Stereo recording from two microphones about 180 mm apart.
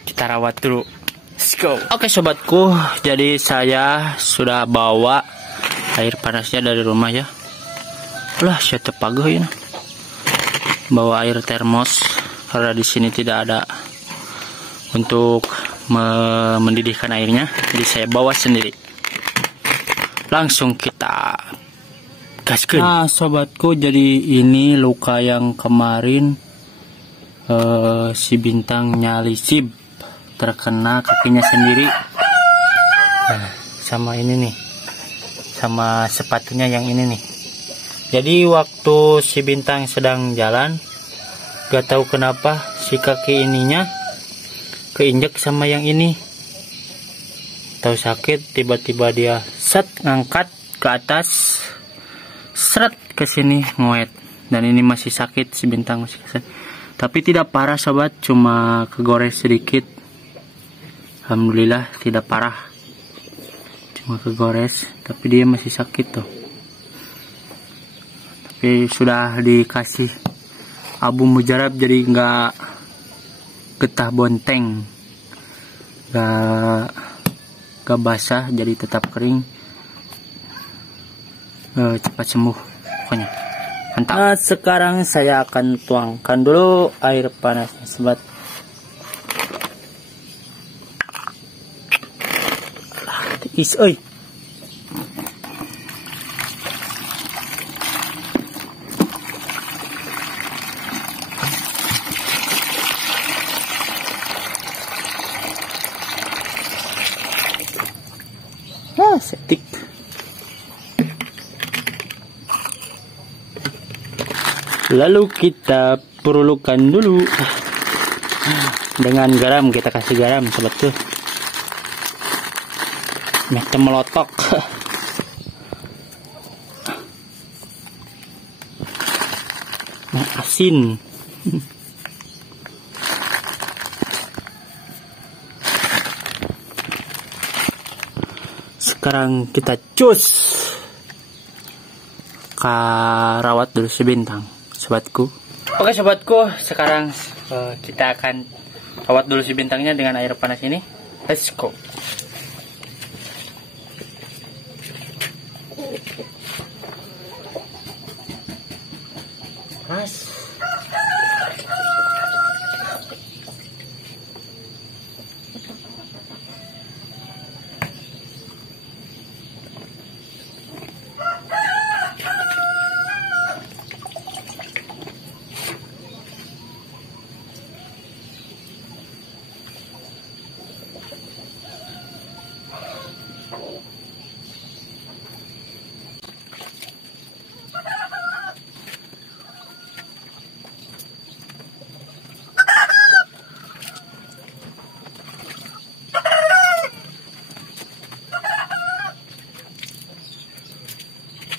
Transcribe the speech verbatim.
Kita rawat dulu. Let's go. Oke sobatku, jadi saya sudah bawa air panasnya dari rumah ya. Lah, saya terpaguh ya. Bawa air termos karena di sini tidak ada untuk mendidihkan airnya, jadi saya bawa sendiri. Langsung kita gaskan. Nah sobatku, jadi ini luka yang kemarin uh, si Bintang nyalisib, terkena kakinya sendiri. Nah, sama ini nih, sama sepatunya yang ini nih. Jadi waktu si Bintang sedang jalan, gak tahu kenapa si kaki ininya keinjek sama yang ini. Tahu sakit, tiba-tiba dia set ngangkat ke atas, seret ke sini ngoet. Dan ini masih sakit, si Bintang masih sakit. Tapi tidak parah sobat, cuma kegores sedikit. Alhamdulillah tidak parah, cuma kegores, tapi dia masih sakit tuh. Tapi sudah dikasih abu mujarab, jadi nggak getah bonteng, nggak nggak basah, jadi tetap kering, e, cepat sembuh pokoknya. Mantap. Nah sekarang saya akan tuangkan dulu air panasnya sobat. Is oi. Ah, setik. Lalu kita perlukan dulu dengan garam, kita kasih garam sobat tuh. Macam melotok. Nah, asin. Sekarang kita cus. Karawat dulu si Bintang, sobatku. Oke sobatku, sekarang uh, kita akan rawat dulu si Bintangnya dengan air panas ini. Let's go. Mas.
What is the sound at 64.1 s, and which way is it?
Speech, 10° left (ahead or behind).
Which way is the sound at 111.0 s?
45° right (ahead or behind).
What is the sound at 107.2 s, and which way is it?
Trickle, 10° right (ahead or behind).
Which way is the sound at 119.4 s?
10° right (ahead or behind).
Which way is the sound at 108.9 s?
20° left (ahead or behind).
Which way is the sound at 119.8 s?
25° right (ahead or behind).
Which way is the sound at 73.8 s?
15° left (ahead or behind).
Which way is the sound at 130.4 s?
5° right (ahead or behind).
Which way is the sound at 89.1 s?
5° right (ahead or behind).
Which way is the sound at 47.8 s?
5° left (ahead or behind).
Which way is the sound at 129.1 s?
25° right (ahead or behind).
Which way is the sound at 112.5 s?
55° right (ahead or behind).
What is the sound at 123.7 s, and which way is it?
Speech, 35° right (ahead or behind).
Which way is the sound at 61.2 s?
5° left (ahead or behind).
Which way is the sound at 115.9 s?
30° right (ahead or behind).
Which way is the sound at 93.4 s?
15° left (ahead or behind).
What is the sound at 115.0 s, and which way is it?
Speech, 5° right (ahead or behind).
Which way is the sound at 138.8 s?
15° right (ahead or behind).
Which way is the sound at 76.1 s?
15° left (ahead or behind).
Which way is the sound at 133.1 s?
20° right (ahead or behind).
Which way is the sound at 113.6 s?
50° right (ahead or behind).